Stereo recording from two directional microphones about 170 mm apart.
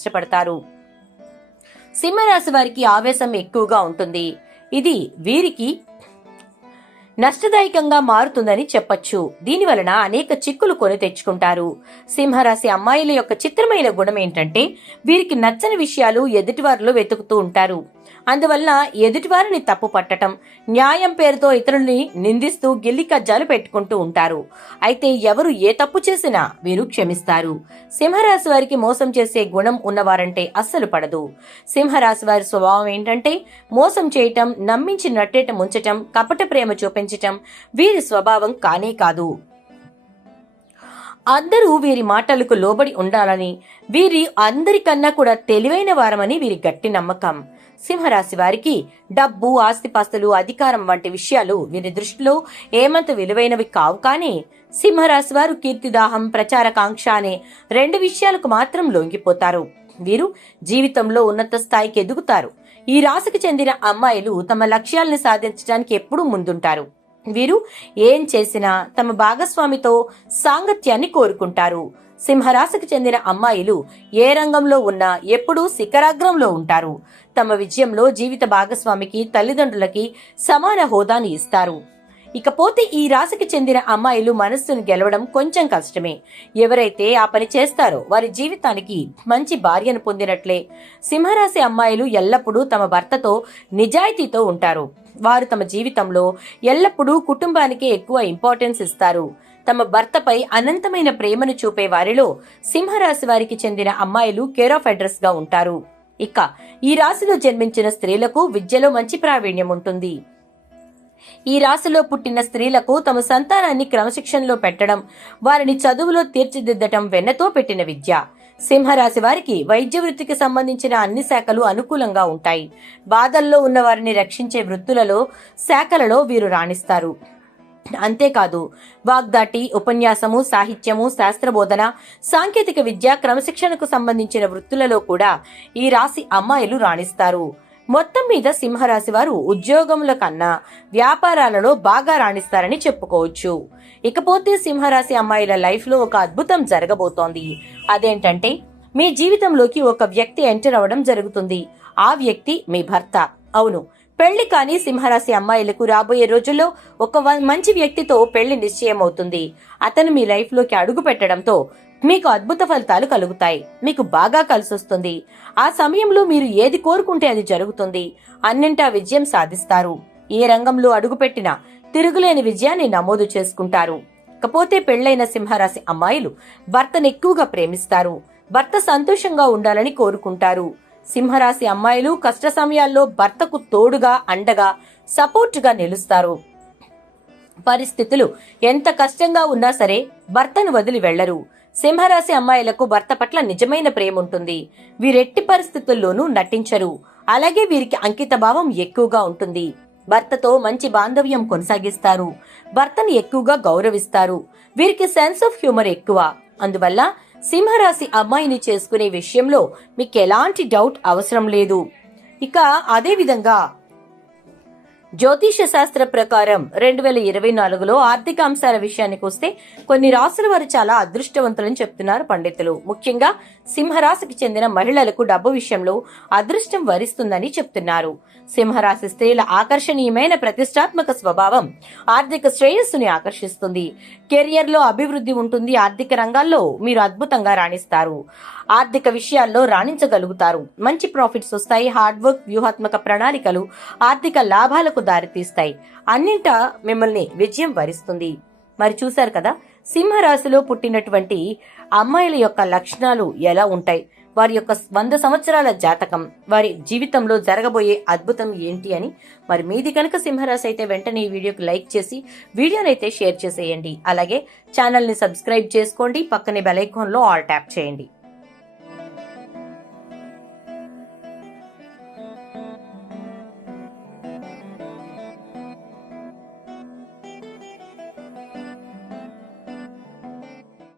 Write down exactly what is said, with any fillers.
ఇష్టపడతారు. సింహరాశి వారికి ఆవేశం ఎక్కువగా ఉంటుంది. ఇది వీరికి నష్టదాయకంగా మారుతుందని చెప్పొచ్చు. దీని వలన అనేక చిక్కులు కొని తెచ్చుకుంటారు. సింహరాశి అమ్మాయిల యొక్క చిత్రమైన గుణం ఏంటంటే వీరికి నచ్చని విషయాలు ఎదుటివారిలో వెతుకుతూ ఉంటారు. అందువల్ల ఎదుటివారిని తప్పు పట్టడం, న్యాయం పేరుతో ఇతరుల్ని నిందిస్తూ గిల్లి కజ్జాలు పెట్టుకుంటూ ఉంటారు. అయితే ఎవరు ఏ తప్పు చేసినా వీరు క్షమిస్తారు. సింహరాశి వారికి మోసం చేసే గుణం ఉన్నవారంటే అస్సలు పడదు. సింహరాశి వారి స్వభావం ఏంటంటే మోసం చేయటం, నమ్మించి నట్టేట ముంచటం, కపట ప్రేమ చూపించటం వీరి స్వభావం కానే కాదు. అందరూ వీరి మాటలకు లోబడి ఉండాలని, వీరి అందరికన్నా కూడా తెలివైన వారమని వీరి గట్టి నమ్మకం. సింహరాశి వారికి డబ్బు, ఆస్తిపాస్తులు, అధికారం వంటి విషయాలు వీరి దృష్టిలో ఏమంత విలువైనవి కావు. కానీ సింహరాశి వారు కీర్తిదాహం, ప్రచారకాంక్ష అనే రెండు విషయాలకు మాత్రం లొంగిపోతారు. వీరు జీవితంలో ఉన్నత స్థాయికి ఎదుగుతారు. ఈ రాశికి చెందిన అమ్మాయిలు తమ లక్ష్యాలను సాధించడానికి ఎప్పుడూ ముందుంటారు. వీరు ఏం చేసినా తమ భాగస్వామితో సాంగత్యాన్ని కోరుకుంటారు. సింహరాశికి చెందిన అమ్మాయిలు ఏ రంగంలో ఉన్నా ఎప్పుడూ శిఖరాగ్రంలో ఉంటారు. తమ విజయంలో జీవిత భాగస్వామికి, తల్లిదండ్రులకి సమాన హోదాని ఇస్తారు. ఇకపోతే ఈ రాశికి చెందిన అమ్మాయిలు మనస్సును గెలవడం కొంచెం కష్టమే. ఎవరైతే ఆ పని చేస్తారో వారి జీవితానికి మంచి భార్యను పొందినట్లే. సింహరాశి అమ్మాయిలు ఎల్లప్పుడూ తమ భర్తతో నిజాయితీతో ఉంటారు. వారు తమ జీవితంలో ఎల్లప్పుడూ కుటుంబానికి ఎక్కువ ఇంపార్టెన్స్ ఇస్తారు. తమ భర్తపై అనంతమైన ప్రేమను చూపే వారిలో సింహరాశి వారికి చెందిన అమ్మాయిలు కేర్ ఆఫ్ అడ్రస్ గా ఉంటారు. ఇక ఈ రాశిలో జన్మించిన స్త్రీలకు విద్యలో మంచి ప్రావీణ్యం ఉంటుంది. ఈ రాశిలో పుట్టిన స్త్రీలకు తమ సంతానాన్ని క్రమశిక్షణలో పెట్టడం, వారిని చదువులో తీర్చిదిద్దటం వెన్నతో పెట్టిన విద్య. సింహరాశి వారికి వైద్య వృత్తికి సంబంధించిన అన్ని శాఖలు అనుకూలంగా ఉంటాయి. బాధల్లో ఉన్న వారిని రక్షించే వృత్తులలో శాఖలలో వీరు రాణిస్తారు. అంతేకాదు వాగ్దాటి, ఉపన్యాసము, సాహిత్యము, శాస్త్రబోధన, సాంకేతిక విద్య, క్రమశిక్షణకు సంబంధించిన వృత్తులలో కూడా ఈ రాశి అమ్మాయిలు రాణిస్తారు. మొత్తం మీద సింహరాశి వారు ఉద్యోగముల కన్నా వ్యాపారాలలో బాగా రాణిస్తారని చెప్పుకోవచ్చు. ఇకపోతే సింహరాశి అమ్మాయిల లైఫ్ లో ఒక అద్భుతం జరగబోతోంది. అదేంటంటే మీ జీవితంలోకి ఒక వ్యక్తి ఎంటర్ అవ్వడం జరుగుతుంది. ఆ వ్యక్తి మీ భర్త. అవును, పెళ్లి కాని సింహరాశి అమ్మాయిలకు రాబోయే రోజుల్లో ఒక మంచి వ్యక్తితో పెళ్లి నిశ్చయం అవుతుంది. అతను మీ లైఫ్ లోకి అడుగు పెట్టడంతో మీకు అద్భుత ఫలితాలు కలుగుతాయి. మీకు బాగా కలిసొస్తుంది. ఆ సమయంలో మీరు ఏది కోరుకుంటే అది జరుగుతుంది. అన్నింటా విజయం సాధిస్తారు. ఏ రంగంలో అడుగుపెట్టినా తిరుగులేని విజయాన్ని నమోదు చేసుకుంటారు. ఇకపోతే పెళ్లైన సింహరాశి అమ్మాయిలు భర్తను ఎక్కువగా ప్రేమిస్తారు. భర్త సంతోషంగా ఉండాలని కోరుకుంటారు. సింహరాశి అమ్మాయిలు కష్ట సమయాల్లో భర్తకు తోడుగా, అండగా, సపోర్ట్ గా నిలుస్తారు. పరిస్థితులు ఎంత కష్టంగా ఉన్నా సరే భర్తను వదిలి వెళ్లరు. సింహరాశి అమ్మాయిలకు భర్త పట్ల నిజమైన ప్రేమ ఉంటుంది. వీరెట్టి పరిస్థితుల్లోనూ నటించరు. అలాగే వీరికి అంకిత భావం ఎక్కువగా ఉంటుంది. భర్తతో మంచి బాంధవ్యం కొనసాగిస్తారు. భర్తని ఎక్కువగా గౌరవిస్తారు. వీరికి సెన్స్ ఆఫ్ హ్యూమర్ ఎక్కువ. అందువల్ల సింహరాశి అమ్మాయిని చేసుకునే విషయంలో మీకు ఎలాంటి డౌట్ అవసరం లేదు. ఇక అదే విధంగా జ్యోతిష శాస్త్ర ప్రకారం రెండు వేల ఇరవై నాలుగులో ఆర్థిక అంశాల విషయానికి వస్తే కొన్ని రాశుల వారు చాలా అదృష్టవంతులని చెప్తున్నారు పండితులు. ముఖ్యంగా సింహరాశికి చెందిన మహిళలకు డబ్బు విషయంలో అదృష్టం వరిస్తుందని చెప్తున్నారు. సింహరాశి స్త్రీల ఆకర్షణీయమైన ప్రతిష్టాత్మక స్వభావం ఆర్థిక శ్రేయస్సుని ఆకర్షిస్తుంది. కెరియర్ లో అభివృద్ధి ఉంటుంది. ఆర్థిక రంగాల్లో మీరు అద్భుతంగా రాణిస్తారు. ఆర్థిక విషయాల్లో రాణించగలుగుతారు. మంచి ప్రాఫిట్స్ వస్తాయి. హార్డ్ వర్క్, వ్యూహాత్మక ప్రణాళికలు ఆర్థిక లాభాలకు దారితీస్తాయి. అన్నింటా మిమ్మల్ని విజయం వరిస్తుంది. మరి చూశారు కదా సింహరాశిలో పుట్టినటువంటి అమ్మాయిల యొక్క లక్షణాలు ఎలా ఉంటాయి, వారి యొక్క వంద సంవత్సరాల జాతకం, వారి జీవితంలో జరగబోయే అద్భుతం ఏంటి అని. మరి మీది కనుక సింహరాశి అయితే వెంటనే ఈ వీడియోకి లైక్ చేసి వీడియోనైతే షేర్ చేసేయండి. అలాగే ఛానల్ ని సబ్స్క్రైబ్ చేసుకోండి. పక్కనే బెల్ ఐకాన్ లో ఆల్ ట్యాప్ చేయండి.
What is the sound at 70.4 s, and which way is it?
A woman's voice, 5° left (ahead or behind).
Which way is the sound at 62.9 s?
15° left (ahead or behind).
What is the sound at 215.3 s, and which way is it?
Speech, 10° right (ahead or behind).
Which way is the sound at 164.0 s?
5° left (ahead or behind).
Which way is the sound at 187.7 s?
5° left (ahead or behind).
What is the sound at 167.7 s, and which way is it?
A woman's voice, 5° left (ahead or behind).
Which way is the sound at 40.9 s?
Centre (ahead or behind).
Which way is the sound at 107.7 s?
5° left (ahead or behind).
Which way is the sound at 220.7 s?
20° right (ahead or behind).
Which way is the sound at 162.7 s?
5° left (ahead or behind).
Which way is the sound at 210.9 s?
5° left (ahead or behind).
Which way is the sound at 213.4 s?
25° right (ahead or behind).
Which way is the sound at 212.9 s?
Centre (ahead or behind).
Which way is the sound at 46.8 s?
5° left (ahead or behind).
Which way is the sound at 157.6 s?
Centre (ahead or behind).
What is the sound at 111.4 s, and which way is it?
A woman's voice, 5° left (ahead or behind).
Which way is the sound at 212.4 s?
15° left (ahead or behind).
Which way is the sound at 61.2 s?
Centre (ahead or behind).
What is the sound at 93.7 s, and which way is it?
A woman's voice, 5° left (ahead or behind).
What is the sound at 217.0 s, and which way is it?
Speech, 5° left (ahead or behind).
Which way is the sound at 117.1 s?
Centre (ahead or behind).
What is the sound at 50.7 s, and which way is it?
A woman's voice, 15° left (ahead or behind).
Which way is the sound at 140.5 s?
5° left (ahead or behind).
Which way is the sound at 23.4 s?
Centre (ahead or behind).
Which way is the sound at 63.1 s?
5° left (ahead or behind).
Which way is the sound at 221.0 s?
5° right (ahead or behind).